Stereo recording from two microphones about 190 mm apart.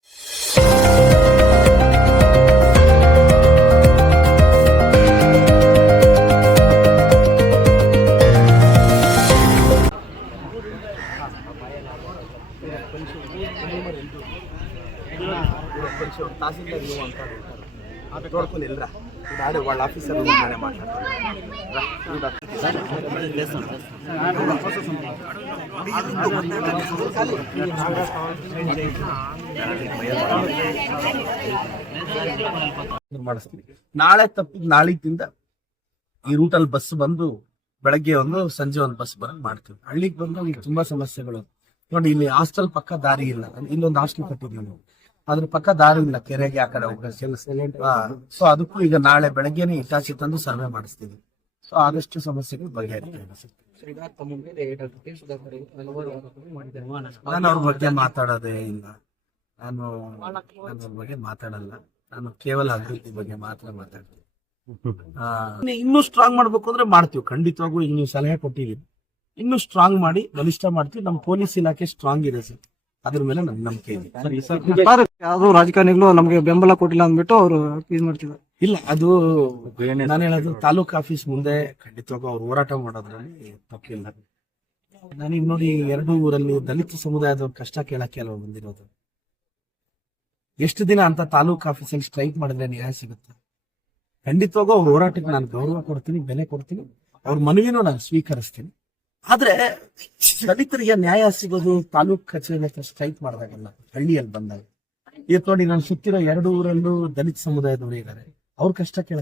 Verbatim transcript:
కొంచెం తహసీల్దార్ నువ్వు అంటారు అంటారు తోడుకొని వెళ్ళరా ఇప్పుడు ఆడే వాళ్ళ ఆఫీసర్ ఉన్నానే మాట్లాడతారు ಮಾಡಿಸ್ತೀವಿ. ನಾಳೆ ತಪ್ಪು ನಾಳಿದ್ದಿಂದ ಈ ರೂಟಲ್ಲಿ ಬಸ್ ಬಂದು ಬೆಳಗ್ಗೆ ಒಂದು ಸಂಜೆ ಒಂದು ಬಸ್ ಬರೋದು ಮಾಡ್ತೀವಿ. ಹಳ್ಳಿಗೆ ಬಂದು ಈಗ ತುಂಬಾ ಸಮಸ್ಯೆಗಳು ನೋಡಿ. ಇಲ್ಲಿ ಹಾಸ್ಟೆಲ್ ಪಕ್ಕ ದಾರಿ ಇಲ್ಲ, ಇಲ್ಲೊಂದು ಹಾಸ್ಟೆಲ್ ಕಟ್ಟಿದ್ವಿ ನಾವು, ಅದ್ರ ಪಕ್ಕ ದಾರಿ ಇಲ್ಲ, ಕೆರೆಗೆ ಆ ಕಡೆ ಹೋಗ್ಬೇಕು. ಸೊ ಅದಕ್ಕೂ ಈಗ ನಾಳೆ ಬೆಳಗ್ಗೆನೆ ಇಟಾಚಿ ತಂದು ಸರ್ವೆ ಮಾಡಿಸ್ತೀವಿ. ಸೊ ಆದಷ್ಟು ಸಮಸ್ಯೆಗಳು ಬಗೆಹರಿಸ್ತೇವೆ. ನಾನು ಅವ್ರ ಬಗ್ಗೆ ಮಾತಾಡೋದೇ ಇಲ್ಲ, ನಾನು ನನ್ನ ಬಗ್ಗೆ ಮಾತಾಡಲ್ಲ, ನಾನು ಕೇವಲ ಅಭಿವೃದ್ಧಿ ಬಗ್ಗೆ ಮಾತ್ರ ಮಾತಾಡ್ತೀನಿ. ಇನ್ನೂ ಸ್ಟ್ರಾಂಗ್ ಮಾಡ್ಬೇಕು ಅಂದ್ರೆ ಮಾಡ್ತೀವಿ ಖಂಡಿತವಾಗೂ. ಈಗ ನೀವು ಸಲಹೆ ಕೊಟ್ಟಿದ್ದೀವಿ, ಇನ್ನೂ ಸ್ಟ್ರಾಂಗ್ ಮಾಡಿ ಬಲಿಷ್ಠ ಮಾಡ್ತೀವಿ. ನಮ್ಮ ಪೊಲೀಸ್ ಇಲಾಖೆ ಸ್ಟ್ರಾಂಗ್ ಇದೆ ಸರ್, ಅದ್ರ ಮೇಲೆ ನಮ್ಗೆ ನಂಬಿಕೆ ಇದೆ. ಯಾವ್ದು ರಾಜಕಾರಣಿಗಳು ನಮ್ಗೆ ಬೆಂಬಲ ಕೊಟ್ಟಿಲ್ಲ ಅಂದ್ಬಿಟ್ಟು ಅವರು ಇದು ಮಾಡ್ತಿದ್ದಾರೆ. ಇಲ್ಲ, ಅದು ನಾನು ಹೇಳೋದು ತಾಲೂಕ್ ಆಫೀಸ್ ಮುಂದೆ ಖಂಡಿತವಾಗೂ ಅವ್ರು ಹೋರಾಟ ಮಾಡೋದ್ರಲ್ಲಿ ತಪ್ಪಿಲ್ಲ. ನಾನೀಗ ನೋಡಿ ಎರಡು ಊರಲ್ಲಿ ದಲಿತ ಸಮುದಾಯದವ್ರ ಕಷ್ಟ ಕೇಳಕ್ಕೆ ಅಲ್ವ ಬಂದಿರೋದು. ಎಷ್ಟು ದಿನ ಅಂತ ತಾಲೂಕ್ ಆಫೀಸಲ್ಲಿ ಸ್ಟ್ರೈಕ್ ಮಾಡಿದ್ರೆ ನ್ಯಾಯ ಸಿಗುತ್ತೆ? ಖಂಡಿತವಾಗೂ ಅವ್ರ ಹೋರಾಟಕ್ಕೆ ನಾನು ಗೌರವ ಕೊಡ್ತೀನಿ, ಬೆಲೆ ಕೊಡ್ತೀನಿ, ಅವ್ರ ಮನವಿನೂ ನಾನು ಸ್ವೀಕರಿಸ್ತೀನಿ. ಆದ್ರೆ ದಲಿತರಿಗೆ ನ್ಯಾಯ ಸಿಗೋದು ತಾಲೂಕ್ ಕಚೇರಿ ಹತ್ರ ಸ್ಟ್ರೈಕ್ ಮಾಡಿದಾಗಲ್ಲ, ಹಳ್ಳಿಯಲ್ಲಿ ಬಂದಾಗ. ಇವತ್ತು ನೋಡಿ ನಾನು ಸುತ್ತಿರೋ ಎರಡು ಊರಲ್ಲೂ ದಲಿತ ಸಮುದಾಯದವರು ಇದ್ದಾರೆ, ಅವ್ರ ಕಷ್ಟ ಕೇಳ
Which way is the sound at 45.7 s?
10° left (ahead or behind).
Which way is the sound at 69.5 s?
Centre (ahead or behind).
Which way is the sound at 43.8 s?
10° left (ahead or behind).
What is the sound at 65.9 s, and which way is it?
A man's voice, centre (ahead or behind).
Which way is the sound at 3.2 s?
Centre (ahead or behind).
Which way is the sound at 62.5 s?
10° left (ahead or behind).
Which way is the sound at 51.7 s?
10° left (ahead or behind).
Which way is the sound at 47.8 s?
10° left (ahead or behind).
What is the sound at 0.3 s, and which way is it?
Music, centre (ahead or behind).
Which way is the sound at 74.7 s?
5° left (ahead or behind).